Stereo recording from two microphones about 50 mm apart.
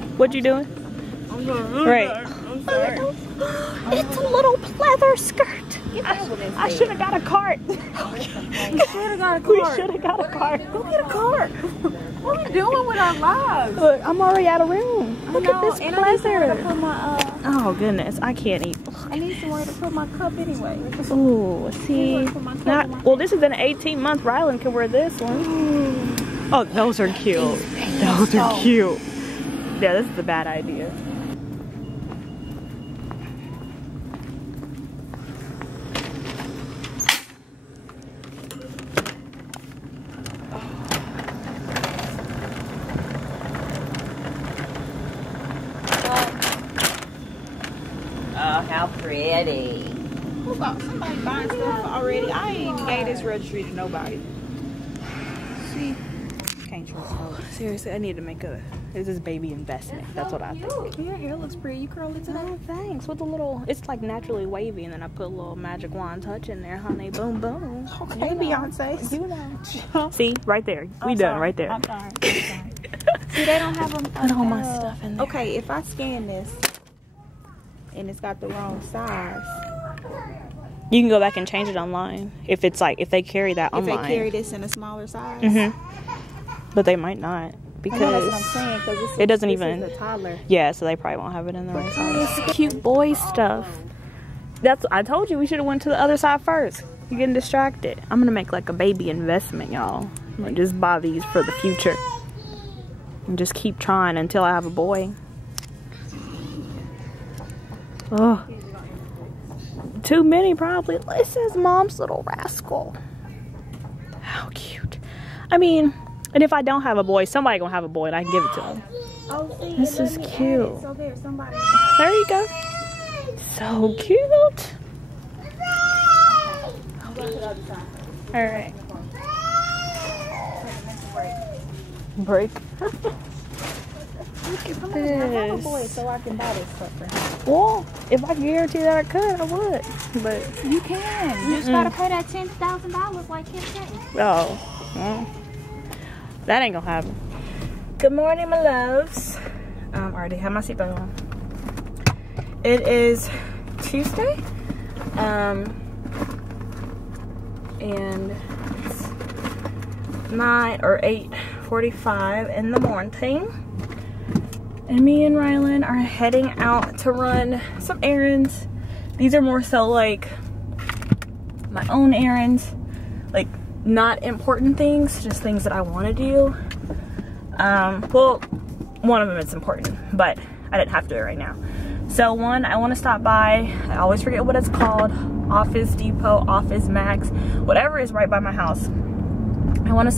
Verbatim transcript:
What you doing? I'm sorry. Right. I'm sorry. It's a little pleather skirt. I, I should have got a cart. We should have got a cart. We should have got a cart. Go get a cart. What are we doing with our lives? Look, I'm already out of room. Look at this pleather. Uh, oh goodness, I can't eat. Look. I need somewhere to put my cup anyway. Oh, see. Not, well, this is an eighteen month. Rylan can wear this one. Oh, those are cute. Those are cute. Yeah, this is a bad idea. Oh, how pretty. Who got somebody buying stuff already? I ain't even gave this registry to nobody. See? Can't trust her. Seriously, I need to make a this is baby investment. That's, That's what cute. I think. Your hair looks pretty. You curl it today? Oh, thanks. With a little, it's like naturally wavy, and then I put a little magic wand touch in there, honey. Boom, boom. Okay, you know. Beyonce. You know. See, right there. We I'm done sorry. Right there. I'm sorry. I'm sorry. See, they don't have them. Put all my stuff in there. Okay, if I scan this and it's got the wrong size, you can go back and change it online. If it's like if they carry that if online. If they carry this in a smaller size. Mm-hmm. But they might not. Because that's what I'm saying, because this is, it doesn't this even is a toddler. Yeah, so they probably won't have it in the right size. It's cute boy stuff. That's I told you we should have went to the other side first. You're getting distracted. I'm gonna make like a baby investment, y'all. I'm gonna just buy these for the future and just keep trying until I have a boy. Oh, too many probably. This is Mom's Little Rascal. How cute. I mean. And if I don't have a boy, somebody gonna have a boy and I can give it to them. Oh, see, this is cute. So there, somebody there you go. So cute. All right. Break. Look at this. I have a boy, so I can buy this stuff for him. Well, if I can guarantee that I could, I would. But you can. You mm-mm. just gotta pay that ten thousand dollars like him said. Oh. Well. That ain't gonna happen. Good morning, my loves. Um, I already have my seatbelt on. It is Tuesday. Um, and it's nine or eight forty-five in the morning. And me and Rylan are heading out to run some errands. These are more so like my own errands. Like not important things, just things that I want to do. Um, well, one of them is important, but I didn't have to do it right now. So one, I want to stop by, I always forget what it's called, Office Depot, Office Max, whatever is right by my house. I want to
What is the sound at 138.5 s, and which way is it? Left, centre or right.
A woman's voice, centre.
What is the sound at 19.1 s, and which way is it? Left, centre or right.
Speech, centre.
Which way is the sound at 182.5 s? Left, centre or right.
Right.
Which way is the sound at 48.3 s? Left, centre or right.
Right.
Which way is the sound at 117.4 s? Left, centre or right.
Centre.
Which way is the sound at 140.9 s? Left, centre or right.
Right.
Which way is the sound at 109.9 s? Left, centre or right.
Left.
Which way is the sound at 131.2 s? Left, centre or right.
Right.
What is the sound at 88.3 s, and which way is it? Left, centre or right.
Speech, centre.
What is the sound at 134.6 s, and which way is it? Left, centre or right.
Speech, centre.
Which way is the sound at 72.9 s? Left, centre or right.
Right.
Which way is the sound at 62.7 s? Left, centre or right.
Centre.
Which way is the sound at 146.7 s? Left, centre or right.
Right.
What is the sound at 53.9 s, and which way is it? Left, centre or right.
Speech, centre.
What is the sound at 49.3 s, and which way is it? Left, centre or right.
Speech, right.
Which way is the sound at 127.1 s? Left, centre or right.
Centre.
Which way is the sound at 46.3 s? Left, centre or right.
Left.